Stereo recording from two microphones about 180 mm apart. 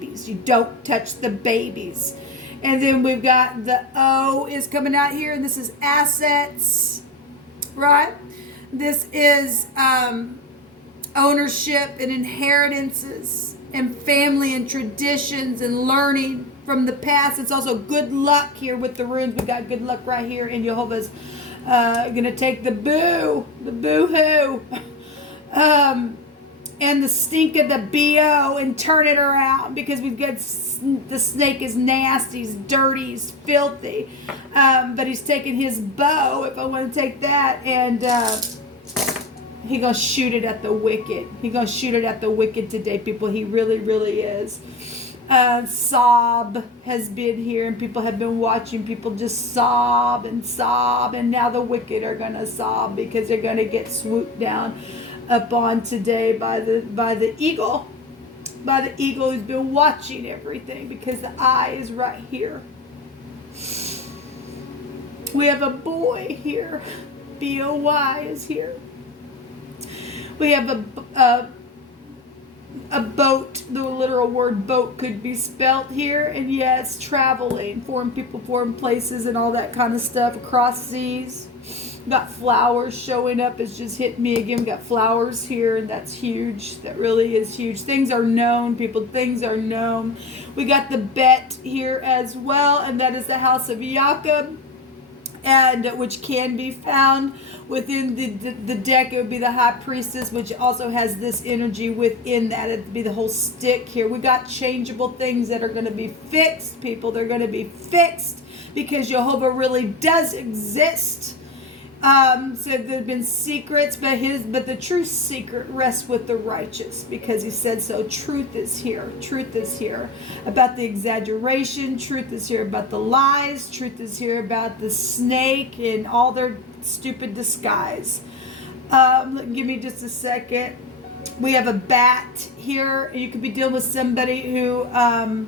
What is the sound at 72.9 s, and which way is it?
A woman's voice, 40° right (ahead or behind).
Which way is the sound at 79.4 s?
35° right (ahead or behind).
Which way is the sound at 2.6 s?
45° right (ahead or behind).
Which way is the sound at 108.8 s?
40° right (ahead or behind).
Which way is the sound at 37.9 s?
20° right (ahead or behind).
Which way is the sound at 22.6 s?
40° right (ahead or behind).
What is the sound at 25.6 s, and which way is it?
A woman's voice, 40° right (ahead or behind).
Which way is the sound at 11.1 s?
50° right (ahead or behind).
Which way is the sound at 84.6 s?
15° right (ahead or behind).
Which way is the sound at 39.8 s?
40° right (ahead or behind).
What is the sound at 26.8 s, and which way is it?
A woman's voice, 40° right (ahead or behind).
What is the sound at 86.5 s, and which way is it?
A woman's voice, 35° right (ahead or behind).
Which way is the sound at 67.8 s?
40° right (ahead or behind).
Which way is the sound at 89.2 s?
35° right (ahead or behind).